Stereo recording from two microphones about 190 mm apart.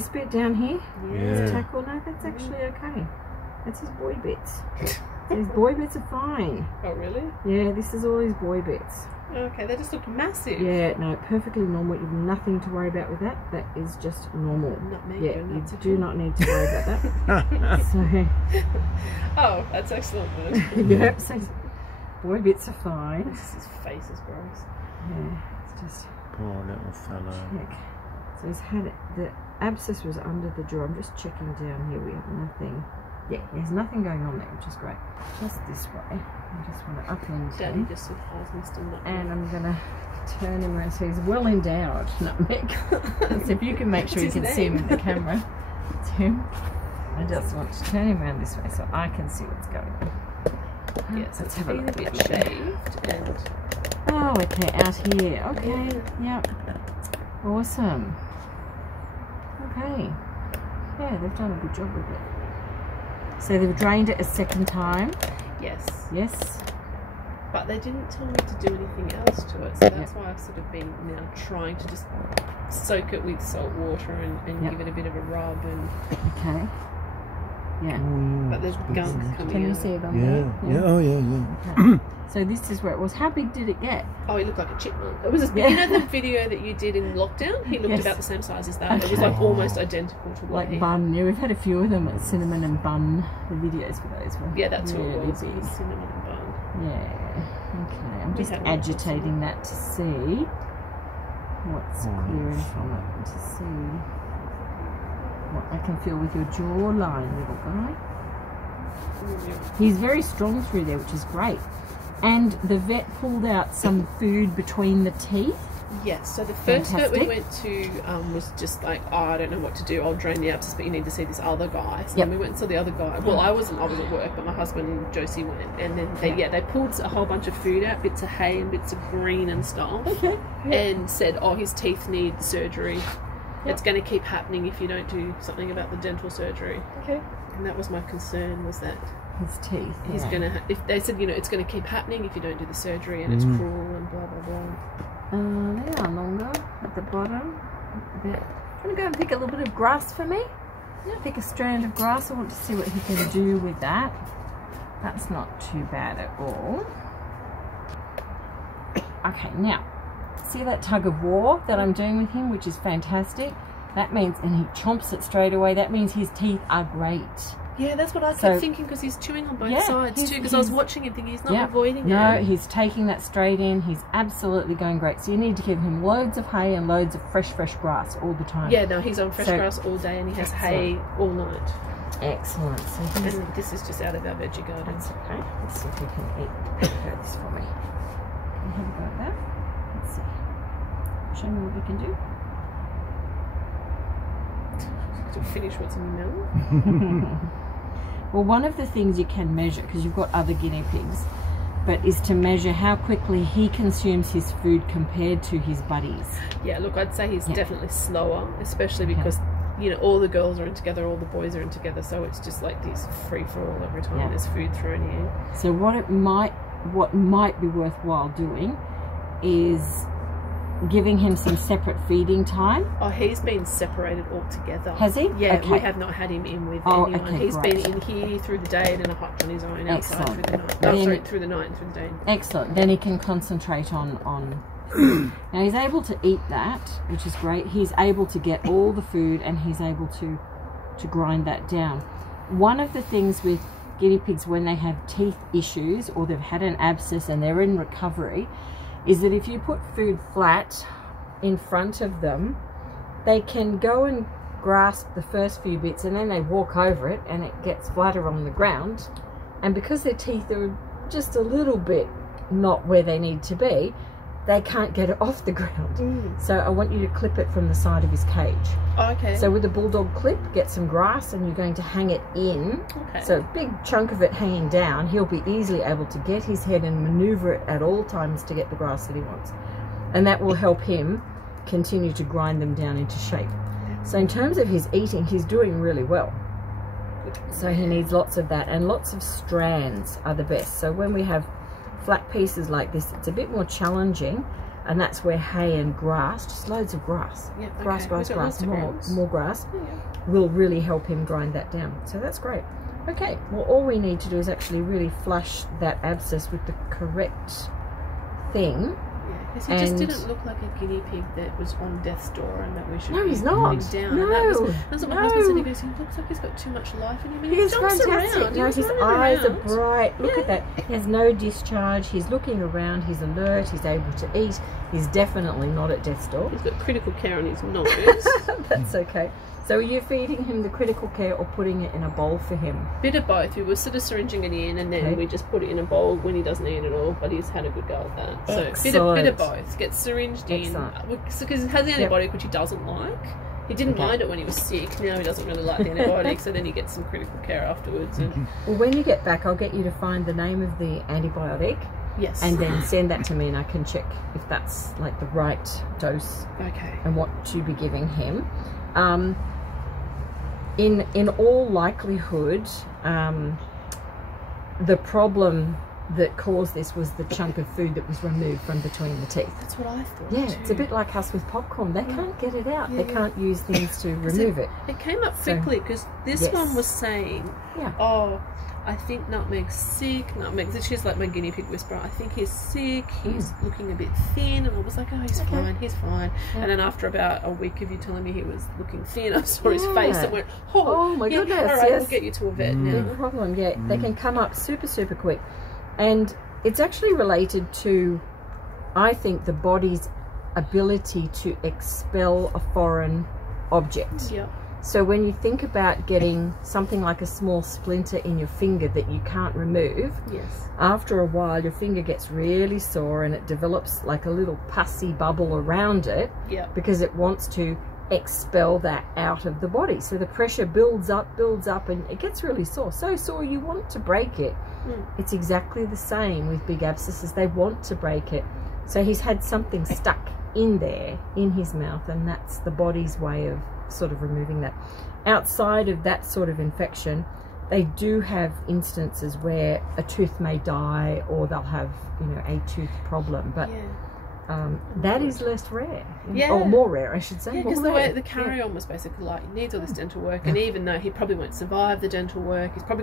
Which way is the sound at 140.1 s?
50° left (ahead or behind).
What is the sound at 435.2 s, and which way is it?
Speech, 20° right (ahead or behind).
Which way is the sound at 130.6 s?
45° left (ahead or behind).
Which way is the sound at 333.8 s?
50° left (ahead or behind).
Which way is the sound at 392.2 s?
50° left (ahead or behind).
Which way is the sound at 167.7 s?
45° left (ahead or behind).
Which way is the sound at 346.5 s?
50° left (ahead or behind).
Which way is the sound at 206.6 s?
45° left (ahead or behind).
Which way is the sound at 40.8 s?
15° right (ahead or behind).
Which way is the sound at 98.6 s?
20° right (ahead or behind).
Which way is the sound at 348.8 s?
20° right (ahead or behind).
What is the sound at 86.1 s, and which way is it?
A woman's voice, 45° left (ahead or behind).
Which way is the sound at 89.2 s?
45° left (ahead or behind).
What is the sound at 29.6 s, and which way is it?
Speech, 10° right (ahead or behind).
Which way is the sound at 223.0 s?
50° left (ahead or behind).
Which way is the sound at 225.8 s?
50° left (ahead or behind).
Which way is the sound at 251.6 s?
20° right (ahead or behind).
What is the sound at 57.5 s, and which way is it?
Speech, 15° right (ahead or behind).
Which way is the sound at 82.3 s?
20° right (ahead or behind).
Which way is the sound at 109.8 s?
15° right (ahead or behind).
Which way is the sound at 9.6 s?
45° left (ahead or behind).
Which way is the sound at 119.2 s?
50° left (ahead or behind).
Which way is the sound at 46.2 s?
Centre (ahead or behind).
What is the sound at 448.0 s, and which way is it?
Speech, 50° left (ahead or behind).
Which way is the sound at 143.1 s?
50° left (ahead or behind).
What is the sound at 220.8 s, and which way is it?
Speech, 30° right (ahead or behind).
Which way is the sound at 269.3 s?
20° right (ahead or behind).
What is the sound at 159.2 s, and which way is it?
A woman's voice, 25° right (ahead or behind).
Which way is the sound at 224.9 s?
30° right (ahead or behind).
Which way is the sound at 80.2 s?
55° right (ahead or behind).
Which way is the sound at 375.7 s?
55° left (ahead or behind).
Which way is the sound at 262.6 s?
20° right (ahead or behind).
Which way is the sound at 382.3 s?
55° left (ahead or behind).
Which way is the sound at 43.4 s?
5° right (ahead or behind).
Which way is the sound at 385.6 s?
50° left (ahead or behind).